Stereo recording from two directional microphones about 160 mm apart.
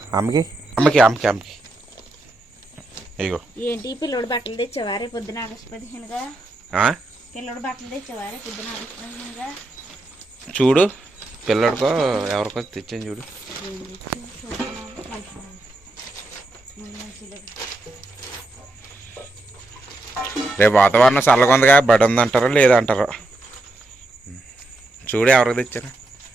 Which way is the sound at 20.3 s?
10° left (ahead or behind).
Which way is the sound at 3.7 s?
25° left (ahead or behind).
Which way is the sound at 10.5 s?
5° left (ahead or behind).